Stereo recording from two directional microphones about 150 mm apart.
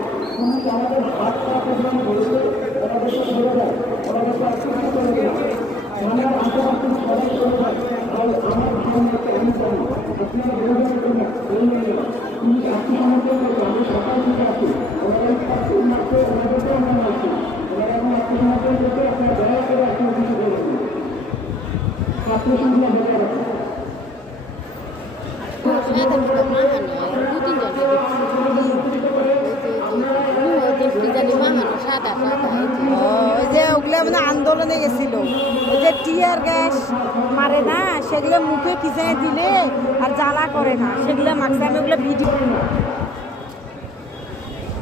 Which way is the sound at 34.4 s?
25° left (ahead or behind).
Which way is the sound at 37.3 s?
15° left (ahead or behind).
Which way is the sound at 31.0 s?
30° left (ahead or behind).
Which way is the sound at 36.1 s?
20° left (ahead or behind).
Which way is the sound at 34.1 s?
15° left (ahead or behind).